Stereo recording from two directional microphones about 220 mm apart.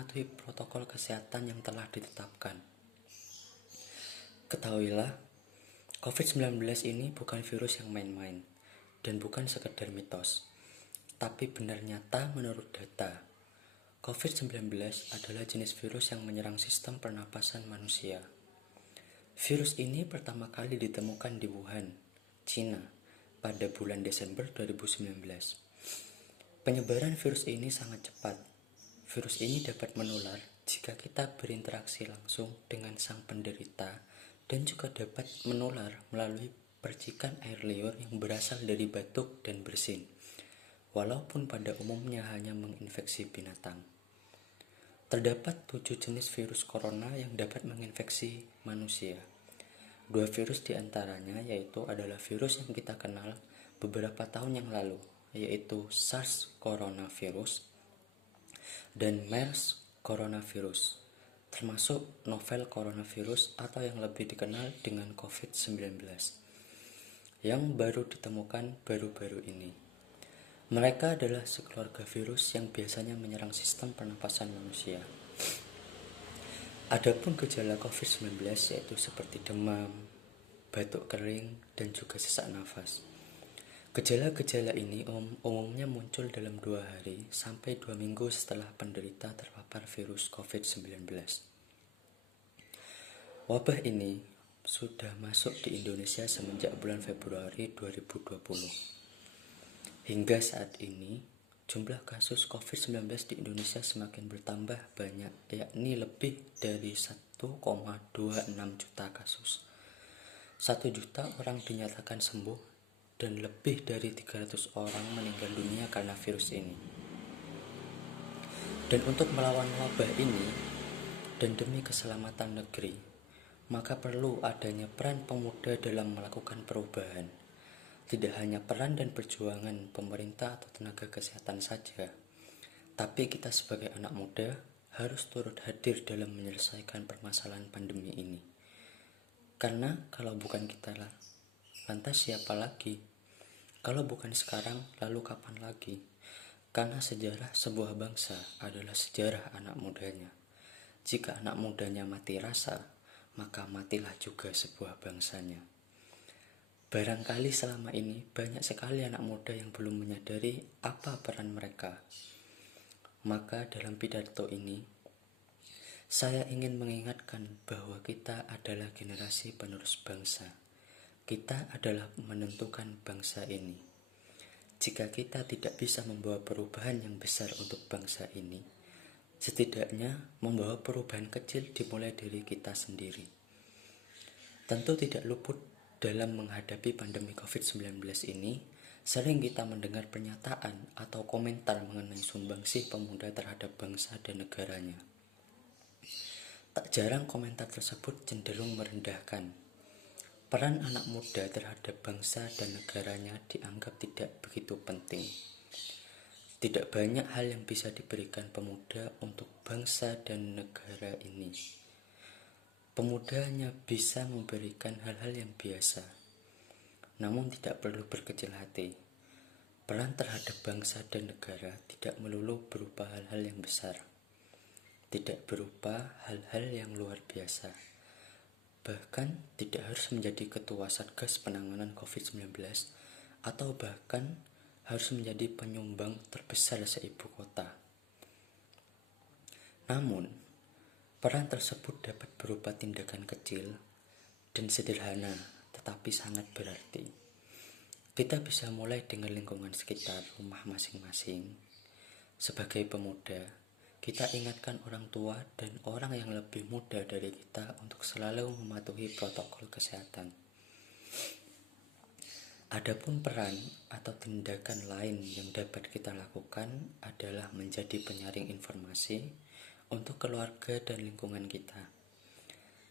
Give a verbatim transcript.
mematuhi protokol kesehatan yang telah ditetapkan. Ketahuilah, covid sembilan belas ini bukan virus yang main-main dan bukan sekedar mitos, tapi benar nyata menurut data. covid sembilan belas adalah jenis virus yang menyerang sistem pernapasan manusia. Virus ini pertama kali ditemukan di Wuhan, Cina, pada bulan Desember dua ribu sembilan belas. Penyebaran virus ini sangat cepat. Virus ini dapat menular jika kita berinteraksi langsung dengan sang penderita dan juga dapat menular melalui percikan air liur yang berasal dari batuk dan bersin, walaupun pada umumnya hanya menginfeksi binatang. Terdapat tujuh jenis virus corona yang dapat menginfeksi manusia. Dua virus diantaranya yaitu adalah virus yang kita kenal beberapa tahun yang lalu, yaitu SARS coronavirus dan MERS coronavirus, termasuk novel coronavirus atau yang lebih dikenal dengan covid sembilan belas, yang baru ditemukan baru-baru ini. Mereka adalah sekeluarga virus yang biasanya menyerang sistem pernapasan manusia. Adapun gejala covid sembilan belas yaitu seperti demam, batuk kering, dan juga sesak nafas. Gejala-gejala ini um, umumnya muncul dalam dua hari sampai dua minggu setelah penderita terpapar virus covid sembilan belas. Wabah ini sudah masuk di Indonesia semenjak bulan Februari dua ribu dua puluh. Hingga saat ini, jumlah kasus covid sembilan belas di Indonesia semakin bertambah banyak, yakni lebih dari satu koma dua enam juta kasus. satu juta orang dinyatakan sembuh dan lebih dari tiga ratus orang meninggal dunia karena virus ini. Dan untuk melawan wabah ini dan demi keselamatan negeri, maka perlu adanya peran pemuda dalam melakukan perubahan. Tidak hanya peran dan perjuangan pemerintah atau tenaga kesehatan saja, tapi kita sebagai anak muda harus turut hadir dalam menyelesaikan permasalahan pandemi ini. Karena kalau bukan kita lah, lantas siapa lagi? Kalau bukan sekarang, lalu kapan lagi? Karena sejarah sebuah bangsa adalah sejarah anak mudanya. Jika anak mudanya mati rasa, maka matilah juga sebuah bangsanya. Barangkali selama ini banyak sekali anak muda yang belum menyadari apa peran mereka. Maka dalam pidato ini, saya ingin mengingatkan bahwa kita adalah generasi penerus bangsa. Kita adalah menentukan bangsa ini. Jika kita tidak bisa membawa perubahan yang besar untuk bangsa ini, setidaknya membawa perubahan kecil dimulai dari kita sendiri. Tentu tidak luput dalam menghadapi pandemi covid sembilan belas ini, sering kita mendengar pernyataan atau komentar mengenai sumbangsih pemuda terhadap bangsa dan negaranya. Tak jarang komentar tersebut cenderung merendahkan. Peran anak muda terhadap bangsa dan negaranya dianggap tidak begitu penting. Tidak banyak hal yang bisa diberikan pemuda untuk bangsa dan negara ini. Pemuda hanya bisa memberikan hal-hal yang biasa, namun tidak perlu berkecil hati. Peran terhadap bangsa dan negara tidak melulu berupa hal-hal yang besar, tidak berupa hal-hal yang luar biasa. Bahkan tidak harus menjadi ketua Satgas penanganan covid sembilan belas atau bahkan harus menjadi penyumbang terbesar seibu kota. Namun, peran tersebut dapat berupa tindakan kecil dan sederhana tetapi sangat berarti. Kita bisa mulai dengan lingkungan sekitar rumah masing-masing. Sebagai pemuda, kita ingatkan orang tua dan orang yang lebih muda dari kita untuk selalu mematuhi protokol kesehatan. Adapun peran atau tindakan lain yang dapat kita lakukan adalah menjadi penyaring informasi untuk keluarga dan lingkungan kita.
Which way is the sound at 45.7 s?
10° right (ahead or behind).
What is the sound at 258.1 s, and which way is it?
Speech, 10° right (ahead or behind).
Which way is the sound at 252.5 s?
10° right (ahead or behind).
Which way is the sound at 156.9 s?
10° right (ahead or behind).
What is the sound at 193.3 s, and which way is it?
Speech, 10° right (ahead or behind).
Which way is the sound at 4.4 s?
10° right (ahead or behind).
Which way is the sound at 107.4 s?
10° right (ahead or behind).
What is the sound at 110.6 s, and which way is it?
Speech, 10° right (ahead or behind).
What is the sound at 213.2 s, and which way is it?
Speech, 10° right (ahead or behind).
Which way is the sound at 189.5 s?
10° right (ahead or behind).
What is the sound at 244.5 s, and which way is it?
Speech, 10° right (ahead or behind).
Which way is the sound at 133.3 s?
10° right (ahead or behind).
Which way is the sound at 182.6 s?
10° right (ahead or behind).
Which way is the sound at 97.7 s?
10° right (ahead or behind).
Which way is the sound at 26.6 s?
10° right (ahead or behind).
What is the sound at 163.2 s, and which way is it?
Speech, 10° right (ahead or behind).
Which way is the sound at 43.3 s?
10° right (ahead or behind).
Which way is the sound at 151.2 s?
10° right (ahead or behind).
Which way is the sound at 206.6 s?
10° right (ahead or behind).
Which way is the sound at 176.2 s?
10° right (ahead or behind).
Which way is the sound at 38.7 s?
10° right (ahead or behind).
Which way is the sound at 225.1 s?
10° right (ahead or behind).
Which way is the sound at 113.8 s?
10° right (ahead or behind).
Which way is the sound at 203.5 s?
10° right (ahead or behind).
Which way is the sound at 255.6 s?
10° right (ahead or behind).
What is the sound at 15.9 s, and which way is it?
Speech, 10° right (ahead or behind).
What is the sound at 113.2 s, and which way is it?
Speech, 10° right (ahead or behind).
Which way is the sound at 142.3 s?
5° right (ahead or behind).